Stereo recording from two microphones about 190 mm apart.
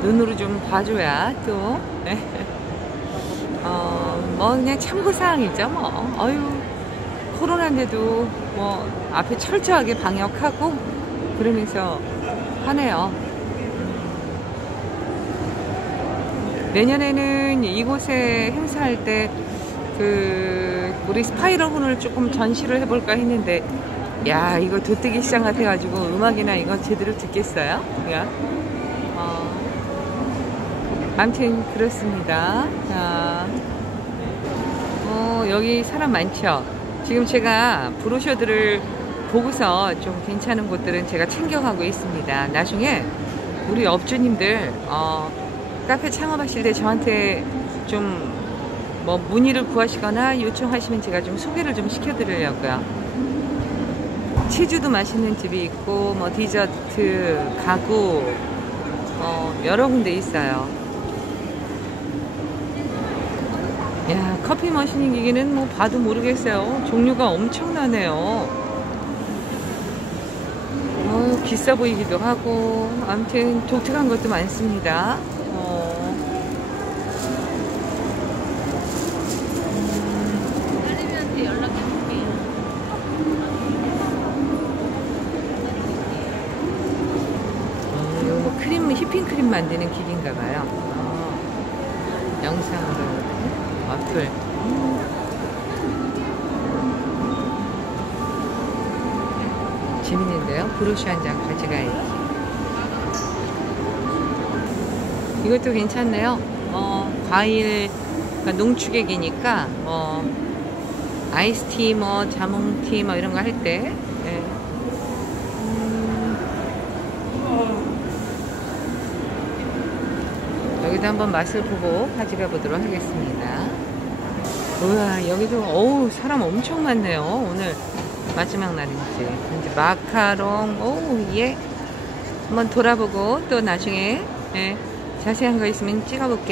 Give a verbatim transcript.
눈으로 좀 봐줘야 또 어, 뭐 그냥 참고사항이죠 뭐. 어휴, 코로나인데도 뭐 앞에 철저하게 방역하고 그러면서 하네요. 내년에는 이곳에 행사할 때 그 우리 스파이러훈을 조금 전시를 해볼까 했는데, 야 이거 도떼기 시장 같아가지고 음악이나 이거 제대로 듣겠어요? 야. 어, 아무튼 그렇습니다. 자, 어, 여기 사람 많죠? 지금 제가 브로셔들을 보고서 좀 괜찮은 곳들은 제가 챙겨가고 있습니다. 나중에 우리 업주님들 어, 카페 창업하실 때 저한테 좀 뭐 문의를 구하시거나 요청하시면 제가 좀 소개를 좀 시켜드리려고요. 치즈도 맛있는 집이 있고 뭐 디저트, 가구 어, 여러 군데 있어요. 야, 커피 머신닝 기계는 뭐 봐도 모르겠어요. 종류가 엄청나네요. 어, 비싸 보이기도 하고 아무튼 독특한 것도 많습니다. 어. 딸내미한테 연락해볼게요. 어, 이거 뭐 크림, 휘핑크림 만드는 기계인가봐요. 어. 영상으로 와플. 음. 재밌는데요? 브로셔 한 장 가져가야지. 이것도 괜찮네요. 어, 과일, 그러니까 농축액이니까 뭐 아이스티, 뭐 자몽티, 뭐 이런 거 할 때. 예. 음. 여기도 한번 맛을 보고 가져가 보도록 하겠습니다. 우와, 여기도 어우 사람 엄청 많네요. 오늘 마지막 날인지. 이제 마카롱, 오, 예. 한번 돌아보고 또 나중에 예, 자세한 거 있으면 찍어볼게요.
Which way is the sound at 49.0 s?
5° right (ahead or behind).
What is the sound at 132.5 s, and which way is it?
Speech, centre (ahead or behind).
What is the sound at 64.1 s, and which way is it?
Speech, 10° right (ahead or behind).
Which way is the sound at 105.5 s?
Centre (ahead or behind).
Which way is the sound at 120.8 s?
5° right (ahead or behind).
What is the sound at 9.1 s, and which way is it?
Speech, 5° right (ahead or behind).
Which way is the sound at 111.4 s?
5° right (ahead or behind).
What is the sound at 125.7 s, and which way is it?
Speech, 10° left (ahead or behind).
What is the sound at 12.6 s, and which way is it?
Speech, 10° right (ahead or behind).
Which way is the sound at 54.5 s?
15° right (ahead or behind).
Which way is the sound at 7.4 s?
10° right (ahead or behind).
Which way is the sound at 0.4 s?
5° right (ahead or behind).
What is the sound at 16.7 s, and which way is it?
Speech, 10° right (ahead or behind).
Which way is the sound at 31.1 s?
10° right (ahead or behind).